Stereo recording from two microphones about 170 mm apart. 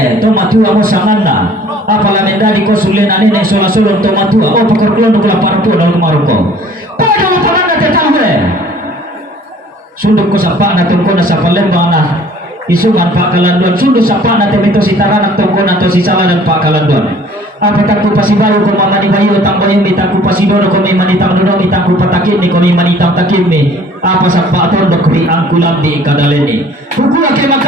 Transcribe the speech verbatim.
to matua mo sanganna apala mendadi ko sulena nene sola solon to matua oh pakar kulon kula parpo lalu maruko pada lapangan tetangga sunduk ko sapa na tungko na sa Palembang na isungan Pak Kalanduan sunduk sapa na temito si taranak tungko na to si salanan Pak Kalanduan apa tak ku pasibayo ko mamani bayo tambayo mi tak ku pasidono ko mi manitang dono mi tak ku patakin ni ko mi manitang takim mi apa sapa ton dokri angkulam di kadaleni buku ake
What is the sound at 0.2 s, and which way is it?
A man's voice, 55° right (ahead or behind).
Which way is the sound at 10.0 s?
55° right (ahead or behind).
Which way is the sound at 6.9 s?
55° right (ahead or behind).